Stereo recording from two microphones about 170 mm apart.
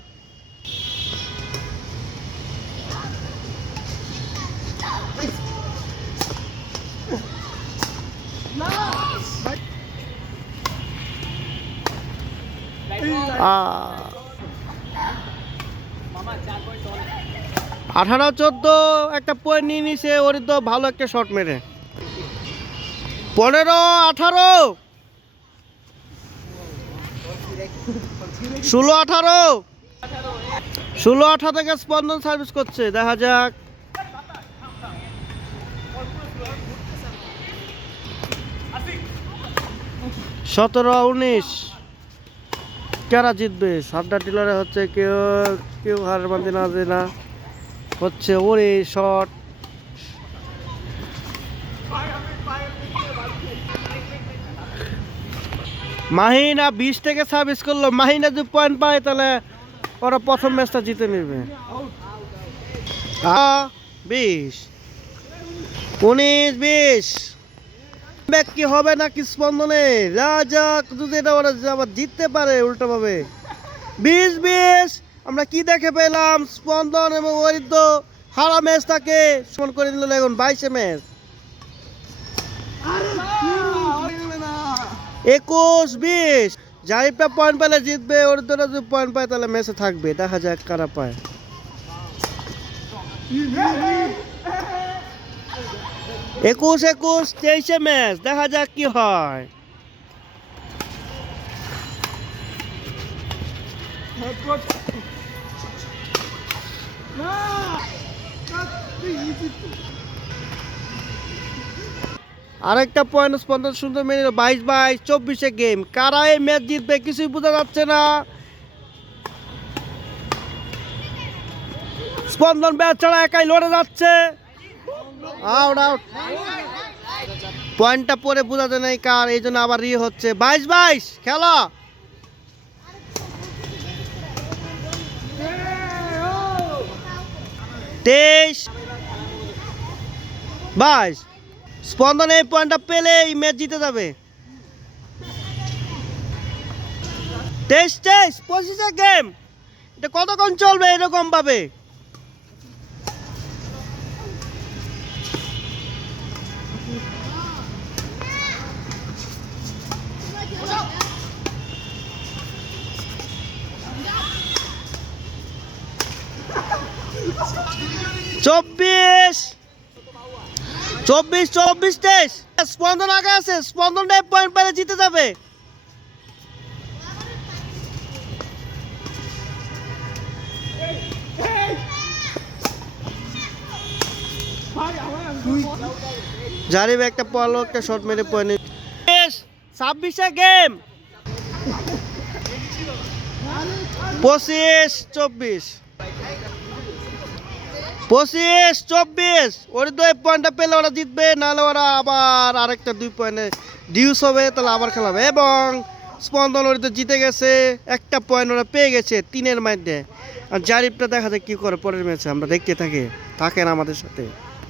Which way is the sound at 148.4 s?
30° left (ahead or behind).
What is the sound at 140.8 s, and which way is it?
Speech, 5° left (ahead or behind).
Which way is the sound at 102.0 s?
5° right (ahead or behind).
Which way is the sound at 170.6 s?
5° left (ahead or behind).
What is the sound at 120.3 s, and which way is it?
Music, 5° right (ahead or behind).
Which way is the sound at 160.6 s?
5° right (ahead or behind).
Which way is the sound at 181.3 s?
40° left (ahead or behind).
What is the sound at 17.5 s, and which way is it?
Speech, 5° right (ahead or behind).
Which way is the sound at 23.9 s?
5° right (ahead or behind).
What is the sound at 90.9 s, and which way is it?
Speech, 5° right (ahead or behind).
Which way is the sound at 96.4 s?
10° left (ahead or behind).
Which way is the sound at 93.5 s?
5° right (ahead or behind).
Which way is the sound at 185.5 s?
25° left (ahead or behind).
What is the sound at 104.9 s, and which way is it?
Music, 25° left (ahead or behind).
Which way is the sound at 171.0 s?
Centre (ahead or behind).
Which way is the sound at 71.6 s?
5° left (ahead or behind).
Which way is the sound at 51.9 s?
15° right (ahead or behind).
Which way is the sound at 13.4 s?
15° right (ahead or behind).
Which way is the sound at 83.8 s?
5° left (ahead or behind).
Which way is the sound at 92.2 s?
15° right (ahead or behind).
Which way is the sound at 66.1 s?
10° left (ahead or behind).